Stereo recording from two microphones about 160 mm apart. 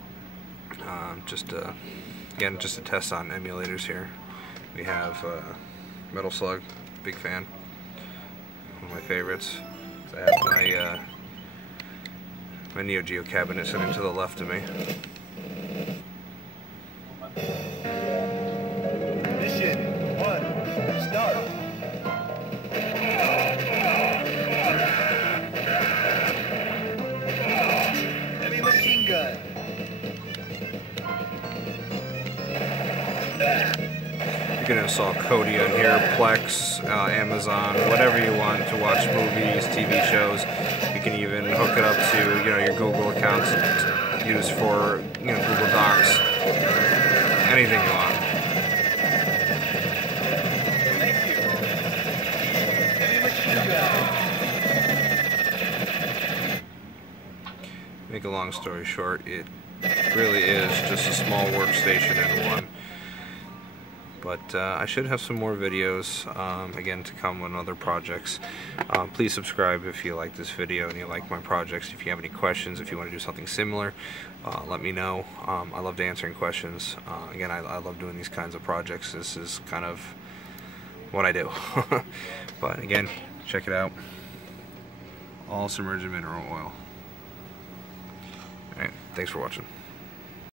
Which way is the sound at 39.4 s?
5° left (ahead or behind).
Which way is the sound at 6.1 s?
10° left (ahead or behind).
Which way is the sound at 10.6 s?
5° left (ahead or behind).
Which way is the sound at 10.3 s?
25° left (ahead or behind).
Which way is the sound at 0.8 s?
Centre (ahead or behind).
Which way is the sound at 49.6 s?
30° left (ahead or behind).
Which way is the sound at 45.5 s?
30° left (ahead or behind).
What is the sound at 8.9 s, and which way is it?
Speech, centre (ahead or behind).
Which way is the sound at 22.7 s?
35° left (ahead or behind).